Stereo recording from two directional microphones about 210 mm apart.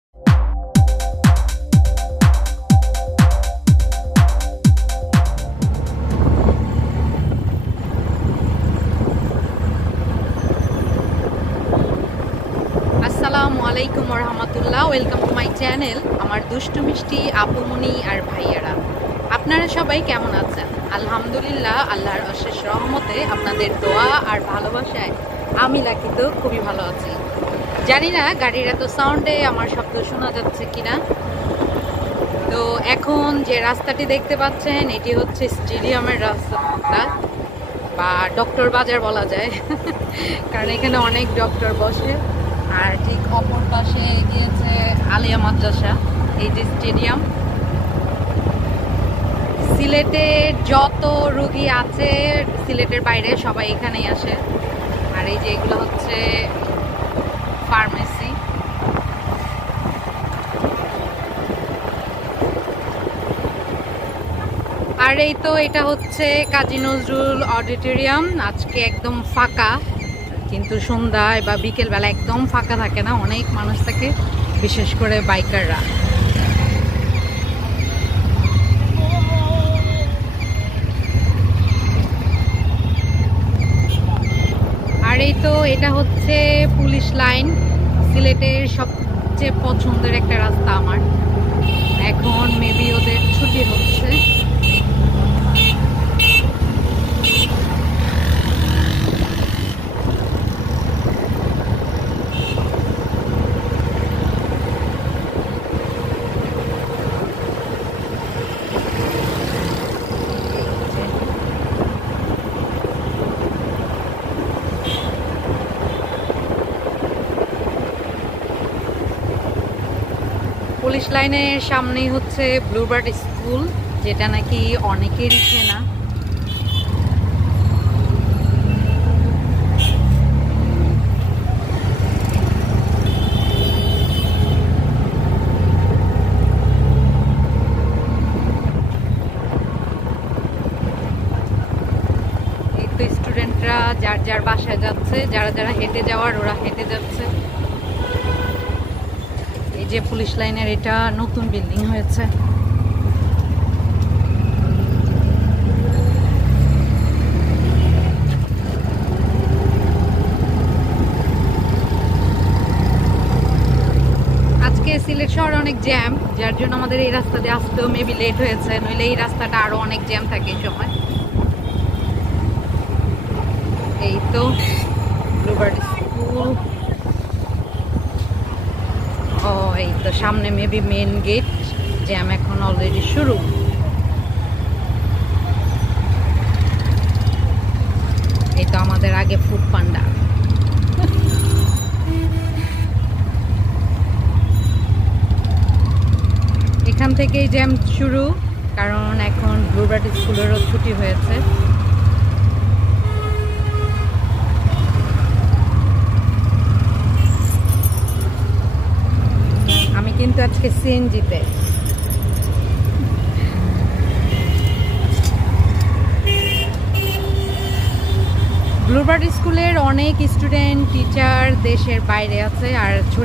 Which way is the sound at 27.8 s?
5° right (ahead or behind).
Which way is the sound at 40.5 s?
Centre (ahead or behind).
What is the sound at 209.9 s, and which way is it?
Vehicle, 10° left (ahead or behind).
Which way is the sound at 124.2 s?
Centre (ahead or behind).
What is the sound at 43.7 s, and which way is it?
Speech, 20° left (ahead or behind).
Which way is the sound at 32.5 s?
Centre (ahead or behind).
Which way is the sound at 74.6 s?
Centre (ahead or behind).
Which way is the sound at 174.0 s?
Centre (ahead or behind).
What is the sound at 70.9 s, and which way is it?
Speech, 5° right (ahead or behind).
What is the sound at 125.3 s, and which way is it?
Speech, 15° left (ahead or behind).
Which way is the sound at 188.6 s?
Centre (ahead or behind).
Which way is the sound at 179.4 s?
10° left (ahead or behind).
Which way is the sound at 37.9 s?
Centre (ahead or behind).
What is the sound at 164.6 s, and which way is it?
Speech, centre (ahead or behind).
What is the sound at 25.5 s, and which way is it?
Speech, 10° left (ahead or behind).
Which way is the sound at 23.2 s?
Centre (ahead or behind).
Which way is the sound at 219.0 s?
Centre (ahead or behind).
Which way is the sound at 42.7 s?
10° left (ahead or behind).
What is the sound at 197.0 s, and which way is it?
Speech, centre (ahead or behind).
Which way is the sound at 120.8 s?
Centre (ahead or behind).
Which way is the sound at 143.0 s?
5° left (ahead or behind).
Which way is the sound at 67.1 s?
Centre (ahead or behind).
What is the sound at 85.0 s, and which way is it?
Speech, centre (ahead or behind).